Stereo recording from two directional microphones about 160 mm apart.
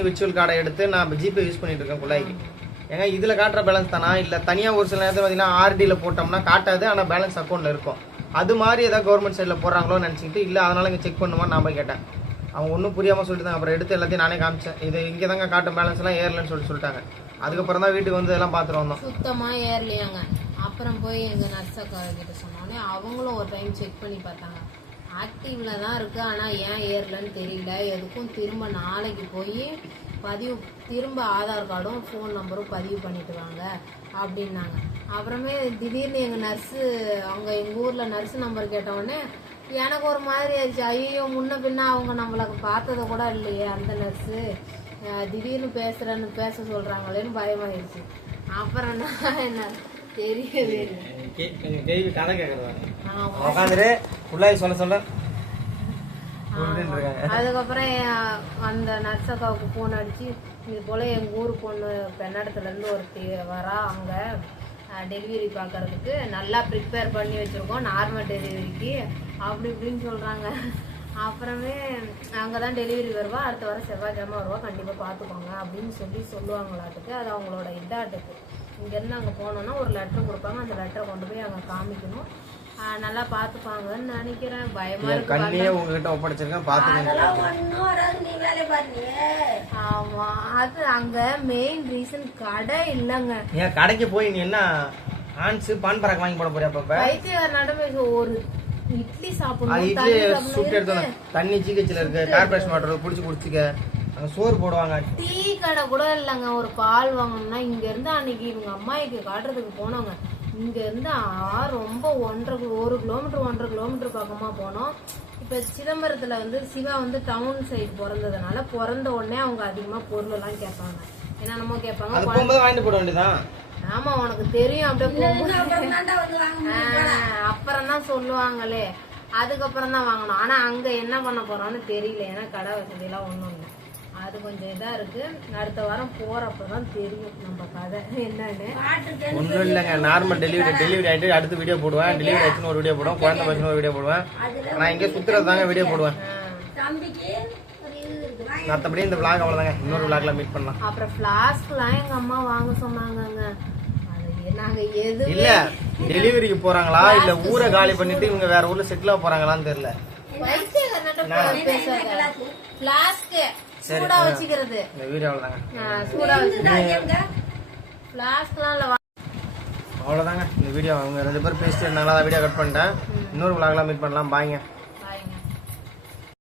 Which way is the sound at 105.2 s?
15° left (ahead or behind).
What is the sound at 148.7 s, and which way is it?
A man's voice, 10° right (ahead or behind).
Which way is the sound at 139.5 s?
10° right (ahead or behind).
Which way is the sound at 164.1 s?
15° left (ahead or behind).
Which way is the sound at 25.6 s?
20° left (ahead or behind).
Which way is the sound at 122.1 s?
40° right (ahead or behind).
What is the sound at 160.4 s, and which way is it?
Children playing, 20° left (ahead or behind).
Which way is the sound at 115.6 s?
15° left (ahead or behind).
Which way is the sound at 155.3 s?
10° right (ahead or behind).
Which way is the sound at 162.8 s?
25° left (ahead or behind).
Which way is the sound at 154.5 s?
15° left (ahead or behind).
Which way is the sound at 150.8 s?
15° left (ahead or behind).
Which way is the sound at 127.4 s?
10° left (ahead or behind).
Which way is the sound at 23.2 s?
20° left (ahead or behind).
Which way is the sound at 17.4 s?
5° right (ahead or behind).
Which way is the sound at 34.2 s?
20° left (ahead or behind).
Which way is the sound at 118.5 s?
15° left (ahead or behind).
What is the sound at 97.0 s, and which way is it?
A woman's voice, 15° left (ahead or behind).